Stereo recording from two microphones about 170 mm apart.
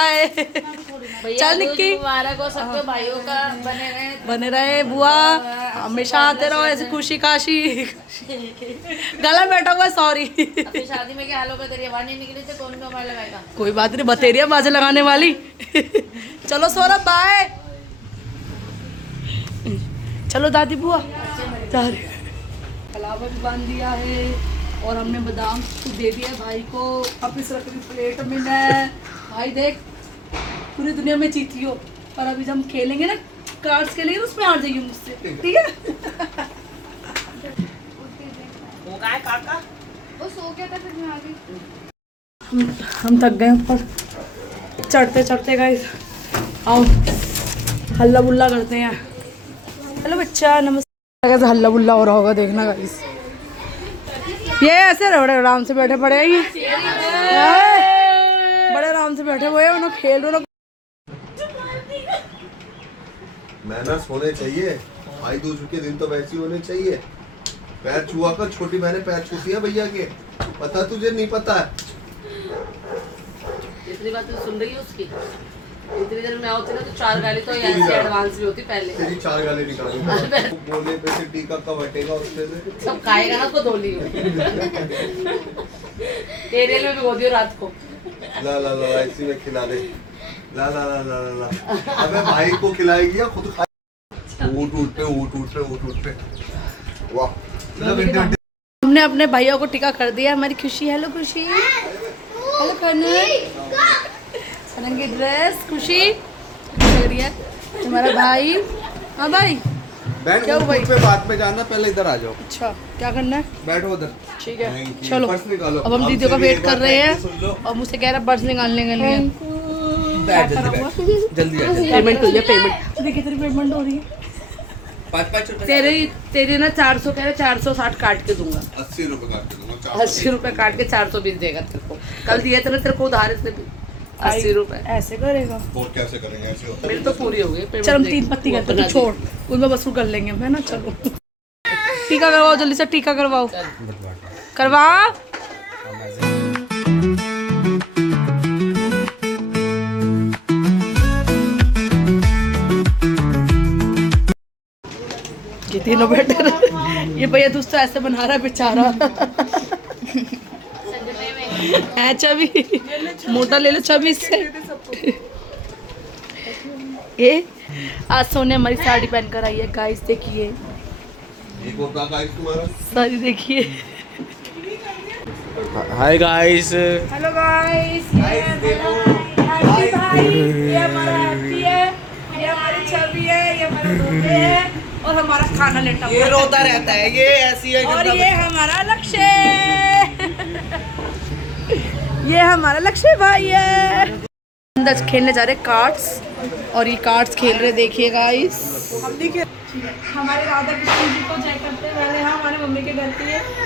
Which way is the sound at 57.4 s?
15° right (ahead or behind).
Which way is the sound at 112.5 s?
Centre (ahead or behind).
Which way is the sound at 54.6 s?
Centre (ahead or behind).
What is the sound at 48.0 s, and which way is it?
A man's voice, centre (ahead or behind).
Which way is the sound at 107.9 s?
20° right (ahead or behind).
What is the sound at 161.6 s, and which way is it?
A woman's voice, 45° right (ahead or behind).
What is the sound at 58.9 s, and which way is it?
Speech, 30° left (ahead or behind).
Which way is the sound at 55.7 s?
25° left (ahead or behind).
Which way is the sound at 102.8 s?
25° left (ahead or behind).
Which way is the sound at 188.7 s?
Centre (ahead or behind).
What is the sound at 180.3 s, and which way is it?
Music, 10° right (ahead or behind).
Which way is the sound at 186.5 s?
70° right (ahead or behind).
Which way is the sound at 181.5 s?
Centre (ahead or behind).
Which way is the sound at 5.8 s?
Centre (ahead or behind).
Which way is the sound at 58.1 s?
35° right (ahead or behind).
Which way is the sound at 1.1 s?
20° right (ahead or behind).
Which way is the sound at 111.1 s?
25° left (ahead or behind).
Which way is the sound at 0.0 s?
5° left (ahead or behind).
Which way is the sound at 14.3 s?
15° right (ahead or behind).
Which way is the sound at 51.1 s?
20° left (ahead or behind).